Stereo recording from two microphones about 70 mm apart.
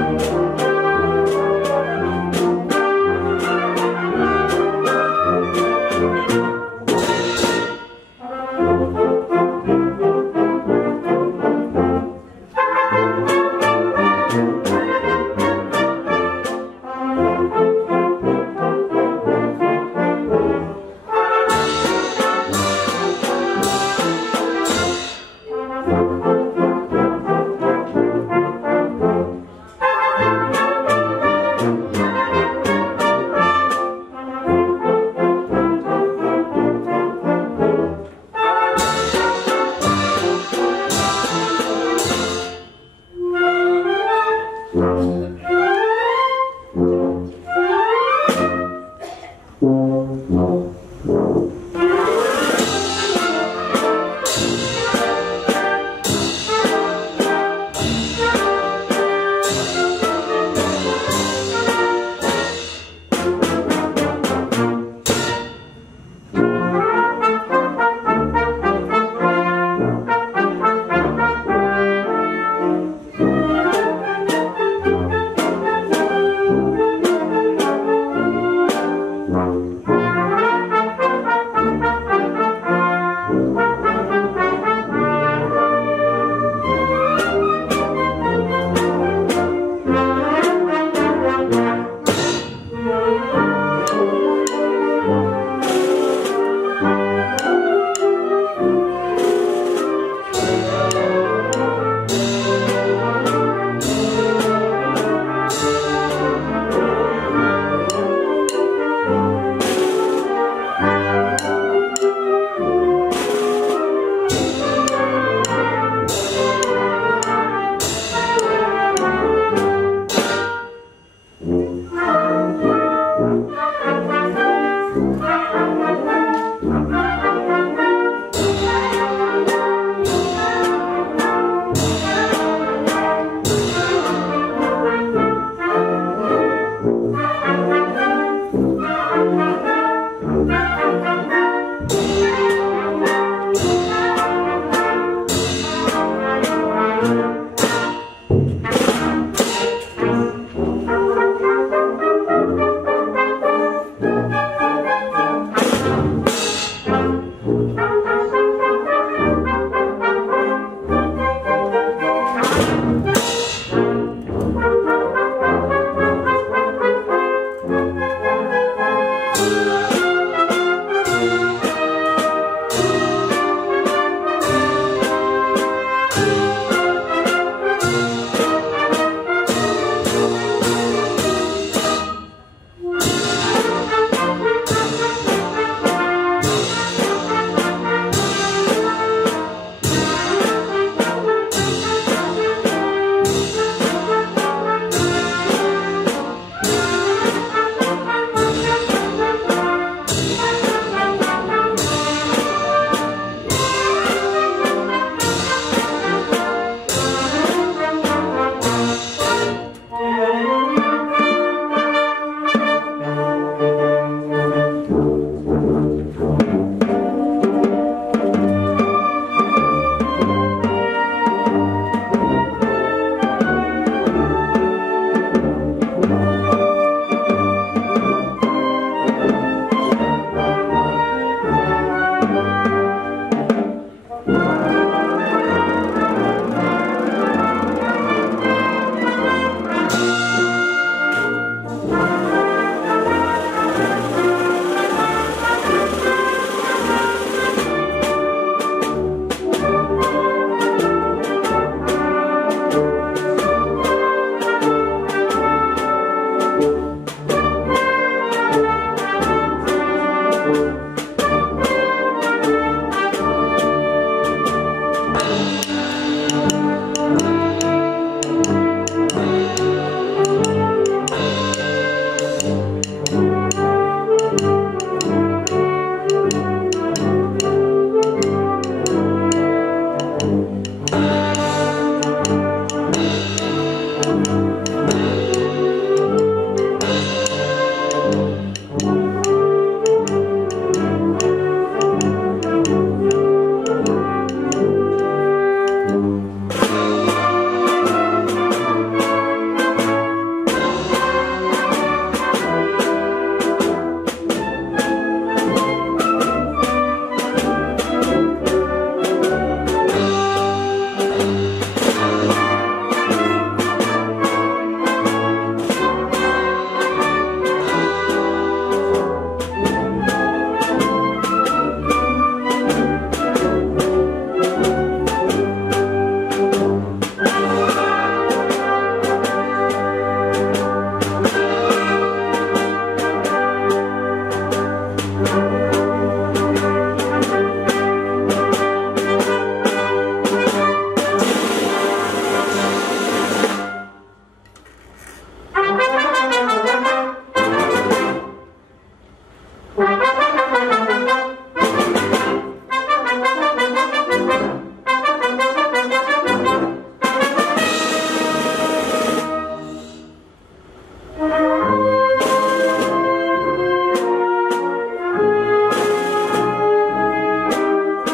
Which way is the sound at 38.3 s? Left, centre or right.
Centre.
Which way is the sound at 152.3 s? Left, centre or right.
Centre.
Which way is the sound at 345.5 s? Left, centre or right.
Centre.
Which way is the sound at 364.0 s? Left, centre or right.
Centre.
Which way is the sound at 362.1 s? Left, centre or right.
Left.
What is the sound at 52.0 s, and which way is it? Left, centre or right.
Music, left.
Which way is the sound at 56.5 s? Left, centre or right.
Centre.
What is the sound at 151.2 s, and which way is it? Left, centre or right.
Music, centre.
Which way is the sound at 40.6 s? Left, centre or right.
Centre.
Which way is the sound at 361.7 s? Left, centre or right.
Centre.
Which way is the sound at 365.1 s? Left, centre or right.
Centre.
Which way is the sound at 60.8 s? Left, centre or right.
Centre.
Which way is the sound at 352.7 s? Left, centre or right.
Centre.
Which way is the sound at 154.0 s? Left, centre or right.
Centre.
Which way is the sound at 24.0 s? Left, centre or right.
Centre.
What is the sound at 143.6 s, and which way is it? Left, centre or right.
Music, left.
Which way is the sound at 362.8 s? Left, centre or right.
Centre.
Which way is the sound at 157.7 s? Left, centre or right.
Centre.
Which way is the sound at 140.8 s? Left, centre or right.
Centre.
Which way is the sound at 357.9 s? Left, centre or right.
Left.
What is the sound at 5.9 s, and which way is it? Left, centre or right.
Music, centre.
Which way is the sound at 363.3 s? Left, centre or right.
Centre.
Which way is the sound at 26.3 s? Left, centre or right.
Centre.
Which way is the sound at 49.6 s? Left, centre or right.
Left.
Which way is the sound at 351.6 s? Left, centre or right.
Left.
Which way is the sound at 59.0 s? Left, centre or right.
Centre.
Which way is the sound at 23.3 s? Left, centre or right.
Centre.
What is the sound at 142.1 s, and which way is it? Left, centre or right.
Music, centre.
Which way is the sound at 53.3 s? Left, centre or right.
Centre.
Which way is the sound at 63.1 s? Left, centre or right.
Left.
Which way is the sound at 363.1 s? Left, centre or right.
Centre.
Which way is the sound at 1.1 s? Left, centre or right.
Centre.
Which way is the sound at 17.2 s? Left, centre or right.
Centre.